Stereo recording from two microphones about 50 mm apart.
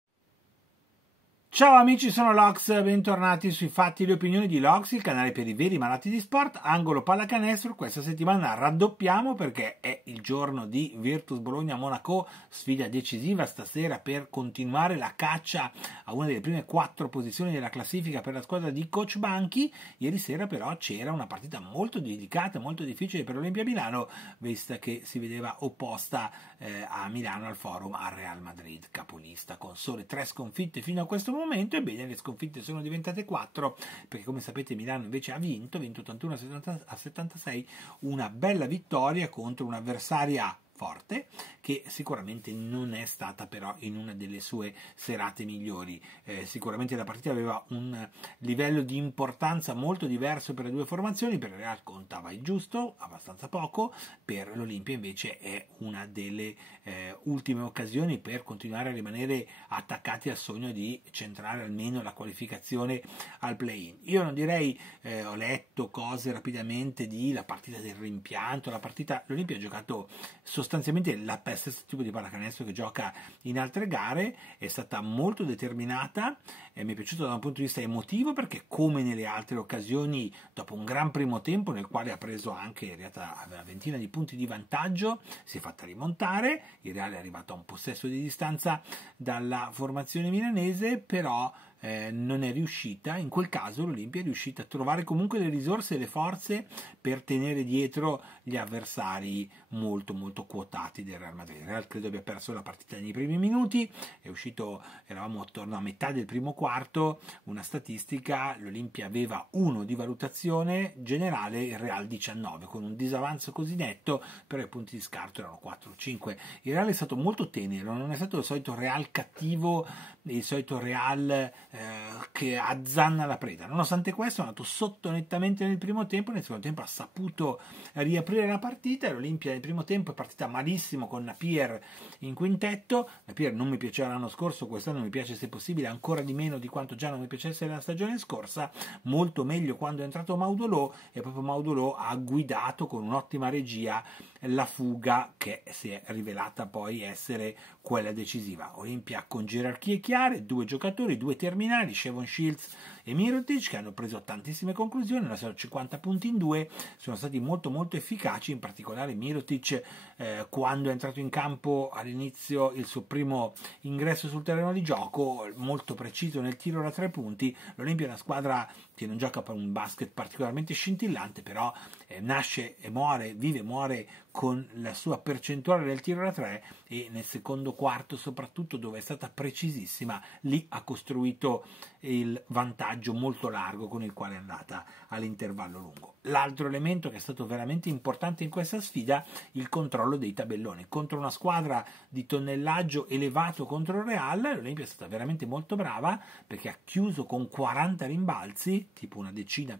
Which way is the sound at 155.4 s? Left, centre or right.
Right.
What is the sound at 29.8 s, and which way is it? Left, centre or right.
Speech, right.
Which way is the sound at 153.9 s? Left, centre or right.
Right.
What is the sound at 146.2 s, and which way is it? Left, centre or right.
Speech, right.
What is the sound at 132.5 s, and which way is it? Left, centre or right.
Speech, right.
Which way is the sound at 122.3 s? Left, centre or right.
Right.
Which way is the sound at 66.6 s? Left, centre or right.
Right.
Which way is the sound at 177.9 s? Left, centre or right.
Right.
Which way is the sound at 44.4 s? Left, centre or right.
Right.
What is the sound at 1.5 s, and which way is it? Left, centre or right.
Speech, right.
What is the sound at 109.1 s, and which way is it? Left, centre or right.
Speech, right.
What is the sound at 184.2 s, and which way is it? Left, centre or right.
Speech, right.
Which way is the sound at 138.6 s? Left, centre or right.
Right.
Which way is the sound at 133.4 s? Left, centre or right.
Right.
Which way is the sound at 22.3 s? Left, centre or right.
Right.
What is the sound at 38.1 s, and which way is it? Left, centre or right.
Speech, right.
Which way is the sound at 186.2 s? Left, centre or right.
Right.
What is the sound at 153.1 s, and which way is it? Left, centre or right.
Speech, right.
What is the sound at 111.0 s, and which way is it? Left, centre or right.
Speech, right.